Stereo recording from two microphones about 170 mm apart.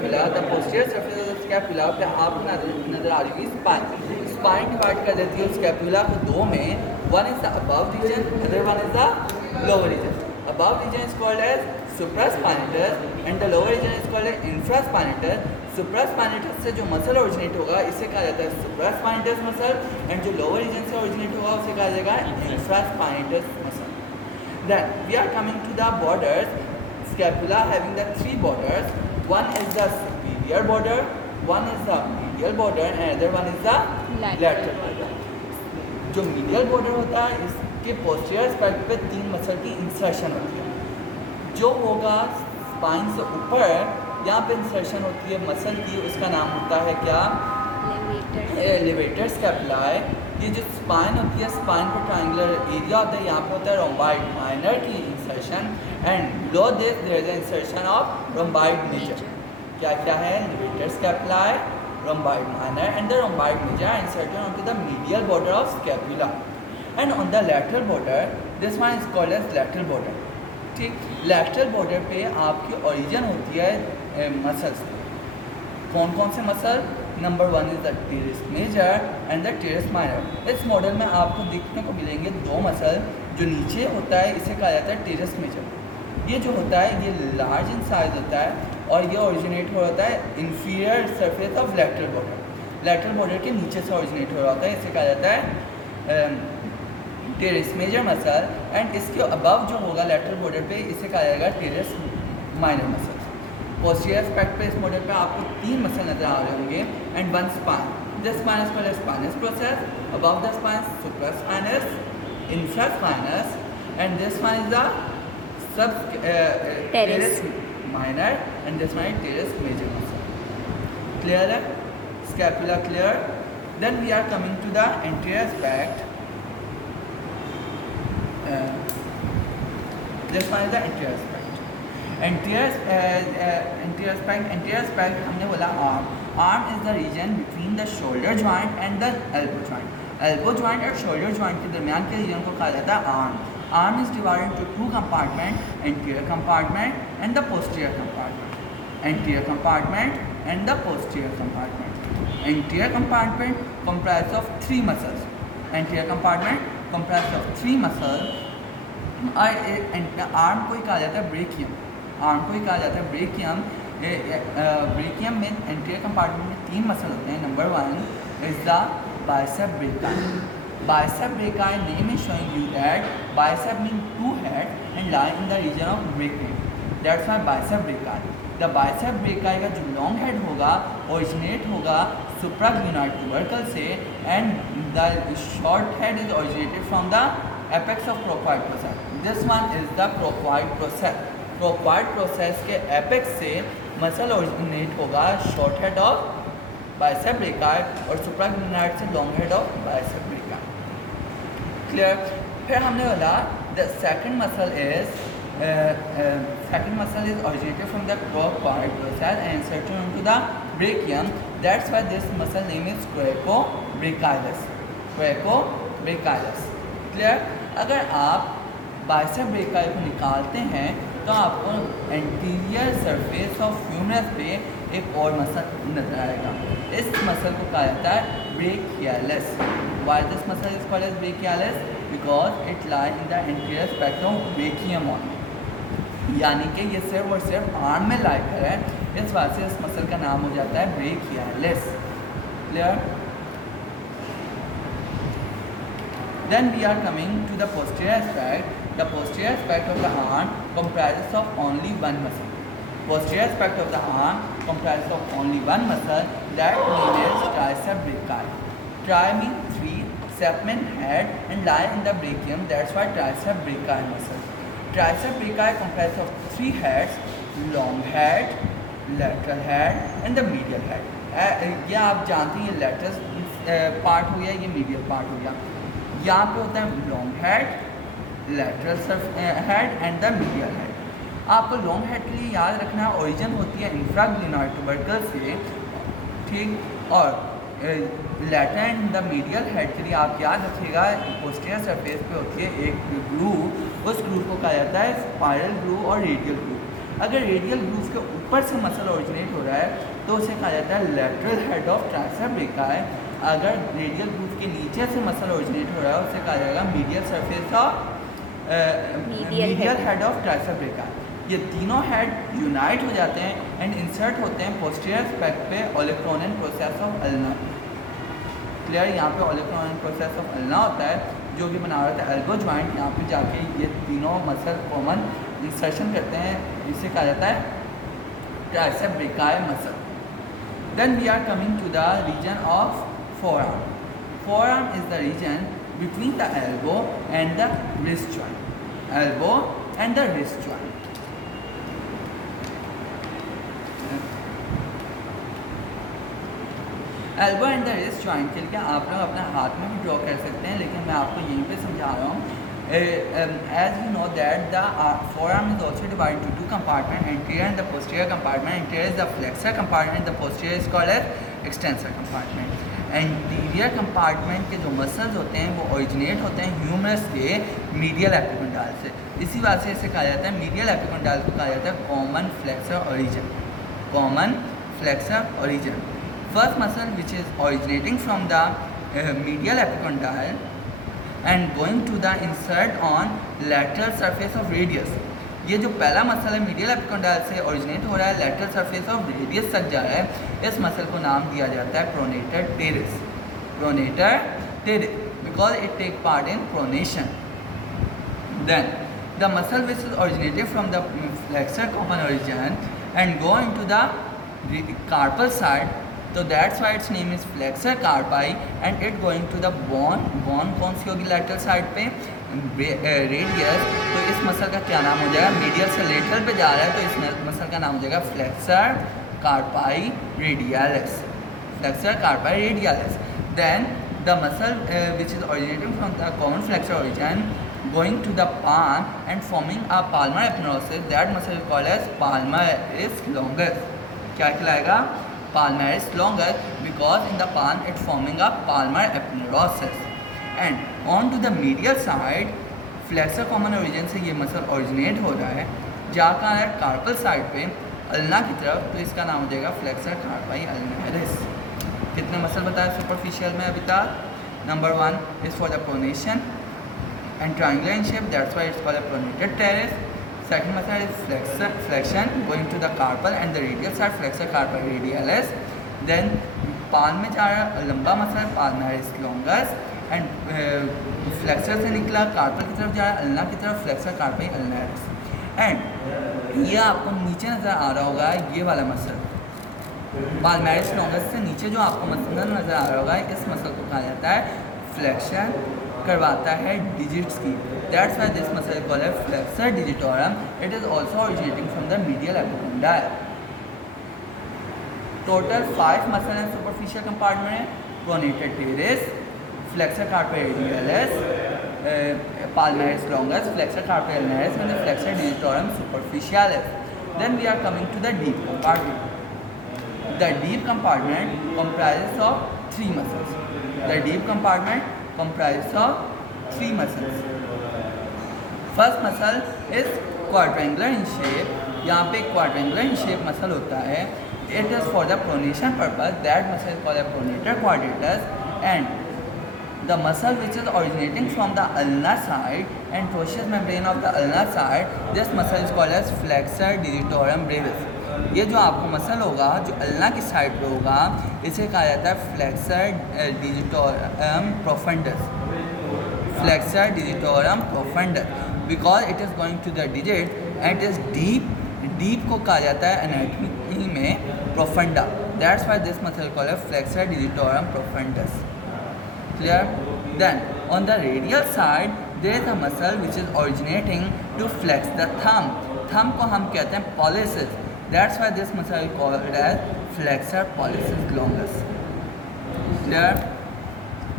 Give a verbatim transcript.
The posterior surface of the scapula पे आपको नजर आ रही है स्पाइन स्पाइन डिवाइड कर देती है स्कैपुला को दो में one is the above reason other one is the lower reason above reason is called as supraspinatus and the lower reason is called as infraspinatus supraspinatus से जो मसल ओरिजिनेट होगा इसे कहा जाता है सुप्रास्पाइनेटस मसल एंड जो lower reason से originate होगा उसे कहा जाएगा infraspinatus muscle then we are coming to the borders scapula having the three borders one is the superior border, one is the medial border and other one is the lateral border. जो medial border होता है इसके posterior aspect पे तीन muscle की insertion होती है जो होगा स्पाइन से ऊपर यहाँ पे इंसर्शन होती है मसल की उसका नाम होता है क्या elevator scapulae ये जो स्पाइन होती है स्पाइन पर ट्रायंगुलर एरिया होता है यहाँ पे होता है रोम्बाइड माइनर की insertion and below this there is an insertion of rhomboid major क्या क्या है elevator scapulae rhomboid minor and the rhomboid major are inserted onto the medial border of scapula and on the lateral border this one is called as lateral border ठीक lateral border पे आपकी origin होती है muscles कौन कौन से muscle number one is the टीरेस major and the टीरेस minor इस model में आपको देखने को मिलेंगे दो मसल जो नीचे होता है इसे कहा जाता है टीरेस मेजर ये जो होता है ये लार्ज इन साइज होता है और ये ओरिजिनेट हो रहा है inferior surface of lateral border lateral border के नीचे से ओरिजिनेट हो रहा होता है इसे कहा जाता है टीरेस मेजर मसल एंड इसके अबव जो होगा लैटरल बॉर्डर पे इसे कहा जाएगा टीरेस माइनर मसल पोस्टीरियर एस्पेक्ट पे इस मॉडल पे आपको तीन मसल नजर आ रहे होंगे and one spine the spine is called spinous process above the spine सुप्रास्पाइनस infraspinous and this one is the sub टीरेस minor and this one is टीरेस major muscle clear है scapula clear then we are coming to the anterior aspect this one is the anterior aspect Anterior uh, anterior aspect anterior aspect हमने बोला arm arm is the region between the shoulder joint and the elbow joint elbow joint और shoulder joint के दरमियान के reason को कहा जाता है arm arm is divided into two compartment anterior compartment and the posterior compartment anterior compartment and the posterior compartment anterior compartment comprised of three muscles anterior compartment comprised of three muscles और arm को कहा जाता है brachium arm को ही कहा जाता है brachium brachium में एंटीरियर कंपार्टमेंट में तीन मसल होते हैं number one is the bicep brachii bicep brachii name is showing you that bicep mean to head and lie in the reason of breaking that's why bicep brachii the bicep brachii का जो long head होगा originate होगा सुप्राग्यूनाइड tubercle से and the short head is originated from the apex of क्रोकोइड process this one is the क्रोकोइड process क्रोकोइड process के apex से muscle originate होगा short head of bicep brachii और सुप्राग्यूनाइड से long head of bicep brachii clear फिर हमने बोला the second muscle is second muscle is originated from the क्रोकोइड process and inserted into the brachium that's why this muscle name is कोएकोब्रेकाइलस कोएकोब्रेकाइलस clear अगर आप bicep brachii को निकालते हैं तो आपको एंटीरियर सरफेस ऑफ फ्यूमरस पे एक और मसल नजर आएगा इस मसल को कहा जाता है brachialis why this muscle is called as brachialis because it lies in the anterior aspect of brachium only यानी कि ये सिर्फ और सिर्फ आर्म में लाई कर है इस वजह से इस मसल का नाम हो जाता है brachialis clear then we are coming to the posterior aspect The posterior aspect of the arm comprises of only one muscle. Posterior aspect of the arm comprises of only one muscle. That name is tricep brachii. Tri means three, sep means head, and lie in the brachium. That's why tricep brachii muscle. Tricep brachii comprises of three heads: long head, lateral head, and the medial head. ये आप जानते हैं ये lateral part हो गया, ये medial part हो गया. यहाँ पे होता है long head, lateral head and the medial head. आपको लॉन्ग हेड के लिए याद रखना ओरिजिन होती है इंफ्राग्यूनाइड ट्यूबरकल से ठीक और lateral and the medial head के लिए आप याद रखिएगा पोस्टीरियर सरफेस पे होती है एक ग्रूव उस ग्रूव को कहा जाता है स्पाइरल ग्रूव और रेडियल ग्रूव अगर रेडियल ग्रूव के ऊपर से मसल ओरिजिनेट हो रहा है तो उसे कहा जाता है लैटरल हेड ऑफ ट्राइसेप्स ब्रेकी। अगर रेडियल ग्रूव के नीचे से मसल ओरिजिनेट हो रहा है उसे कहा जाएगा medial surface of medial head of triceps ब्रेकी। ये तीनों हेड यूनाइट हो जाते हैं एंड इंसर्ट होते हैं पोस्टीरियर स्पेक पे ओलेक्रोनियन प्रोसेस ऑफ अल्ना। क्लियर, यहाँ पे ओलेक्रोनियन प्रोसेस ऑफ अल्ना होता है जो कि बना रहता है एल्बो जॉइंट। यहाँ पे जाके ये तीनों मसल कॉमन इंसर्शन करते हैं, इसे कहा जाता है triceps ब्रेकी muscle. Then we are coming to the reason of forearm. Forearm is the region between the elbow and the wrist joint. Elbow and the wrist joint. Elbow and the wrist joint के लिए आप लोग अपने हाथ में भी draw कर सकते हैं, लेकिन मैं आपको यहीं पे समझा रहा हूँ। As you know that the uh, forearm is also divided into two compartments, anterior and the posterior compartment. Anterior is the flexor compartment, and the posterior is called as extensor compartment. Anterior compartment के जो muscles होते हैं वो originate होते हैं humerus के medial epicondyle से। इसी बात से इसे कहा जाता है मीडियल एपिकोंडाइल को कहा जाता है common flexor origin. Common flexor origin first muscle which is originating from the medial epicondyle and going to the insert on lateral surface of radius. ये जो पहला मसल है मीडियल एपिकोंडाइल से ओरिजिनेट हो रहा है, लैटरल सरफेस ऑफ रेडियस तक जा रहा है, इस मसल को नाम दिया जाता है pronator teres. Pronator teres because it take part in pronation. Then the muscle which is originated from the flexor common origin and go in to the carpel side, तो that's why it's name is flexor कार्पाई and it going to the bone. Bone कौन सी होगी lateral side पे? Radius. तो इस muscle का क्या नाम हो जाएगा? मीडियल से लेटरल पे जा रहा है तो इस मसल का नाम हो जाएगा flexor कार्पाई radialis. Flexor कार्पाई radialis. Then the muscle which is originating from the common flexor origin going to the palm and forming a Palmer एपिनोसिस, that muscle is called as पाल्मरिस longus. क्या कहलाएगा? पाल्मरिस longus because in the palm it forming a Palmer एपिनोसिस। And on to the medial side flexor common origin से ये muscle originate हो रहा है, जाकर है carpel side पे अल्ना की तरफ, तो इसका नाम हो जाएगा फ्लेक्सर कार्पाई अल्नारिस। कितने मसल बताए सुपरफिशियल में अभी तक? Number one is for the pronation and triangular in shape, that's why it's called a pronated terrace. Second muscle is flexor flexion going to the carpal and the radial side flexor कार्पाई radialis. Then पान में जा रहा है लंबा muscle पाल्मरिस longus and flexor से निकला carpel की तरफ जा रहा है अल्ना की तरफ फ्लेक्सर कार्पाई अल्नारिस। एंड ये आपको नीचे नज़र आ रहा होगा ये वाला मसल पाल्मरिस लॉन्गस से नीचे जो आपको मसल नज़र आ रहा होगा इस मसल को कहा जाता है फ्लेक्शन करवाता है डिजिट्स की, that's why this muscle is called flexor digitorum. It is also originating from the medial epicondyle. Total five muscle हैं सुपरफिशियल कंपार्टमेंट में, pronator teres, flexor कार्पाई radialis, पाल्मरिस longus, flexor कार्पाई अल्नारिस and the flexor digitorum superficialis. Then we are coming to the deep compartment. The deep compartment comprises of three muscles. The deep compartment comprises of three muscles. First muscle is quadrangular in shape. यहाँ पे quadrangular in shape muscle होता है. It is for the pronation purpose. That muscle is called a pronator quadratus. And the muscle which is originating from the ulnar side and trochleus membrane of the ulnar side, this muscle is called as flexor digitorum brevis. ये जो आपको muscle होगा जो ulna की side पे होगा इसे कहा जाता है flexor digitorum profundis. Flexor digitorum profundis because it is going to the digit and it is deep. Deep को कहा जाता है एनाटॉमी में profunda, that's why this muscle called है flexor digitorum profundis. Clear? Then on the radial side there is a muscle which is originating to flex the thumb. Thumb को हम कहते हैं pollicis. That's why this muscle is called as flexor pollicis longus. Clear?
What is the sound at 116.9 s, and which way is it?
A woman's voice, 10° right (ahead or behind).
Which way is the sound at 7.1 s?
65° left (ahead or behind).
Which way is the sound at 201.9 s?
50° left (ahead or behind).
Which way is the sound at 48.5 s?
40° left (ahead or behind).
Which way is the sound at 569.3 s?
70° left (ahead or behind).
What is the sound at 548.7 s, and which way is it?
Speech, 75° left (ahead or behind).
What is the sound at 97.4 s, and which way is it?
Speech, 55° left (ahead or behind).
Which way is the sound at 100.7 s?
55° left (ahead or behind).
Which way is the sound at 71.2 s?
50° left (ahead or behind).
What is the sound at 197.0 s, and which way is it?
A woman's voice, 45° left (ahead or behind).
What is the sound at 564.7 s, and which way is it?
A man's voice, 70° left (ahead or behind).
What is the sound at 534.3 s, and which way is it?
Speech, 65° left (ahead or behind).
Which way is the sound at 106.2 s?
55° left (ahead or behind).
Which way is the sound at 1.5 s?
60° left (ahead or behind).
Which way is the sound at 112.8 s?
50° left (ahead or behind).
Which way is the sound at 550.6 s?
70° left (ahead or behind).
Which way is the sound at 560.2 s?
75° left (ahead or behind).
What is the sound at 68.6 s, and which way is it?
Speech, 55° left (ahead or behind).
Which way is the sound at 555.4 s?
70° left (ahead or behind).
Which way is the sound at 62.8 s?
35° left (ahead or behind).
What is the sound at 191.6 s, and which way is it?
A woman's voice, 40° left (ahead or behind).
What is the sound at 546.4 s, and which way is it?
Speech, 70° left (ahead or behind).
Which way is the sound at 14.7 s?
55° left (ahead or behind).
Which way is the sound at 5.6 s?
60° left (ahead or behind).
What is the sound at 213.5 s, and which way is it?
A woman's voice, 55° left (ahead or behind).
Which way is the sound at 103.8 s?
60° left (ahead or behind).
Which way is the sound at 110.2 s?
60° left (ahead or behind).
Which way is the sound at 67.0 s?
40° left (ahead or behind).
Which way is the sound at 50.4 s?
40° left (ahead or behind).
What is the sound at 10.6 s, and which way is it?
A man's voice, 50° left (ahead or behind).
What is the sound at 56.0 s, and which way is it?
A man's voice, 35° left (ahead or behind).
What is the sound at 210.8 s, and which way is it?
A woman's voice, 50° left (ahead or behind).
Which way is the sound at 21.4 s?
50° left (ahead or behind).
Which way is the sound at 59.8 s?
40° left (ahead or behind).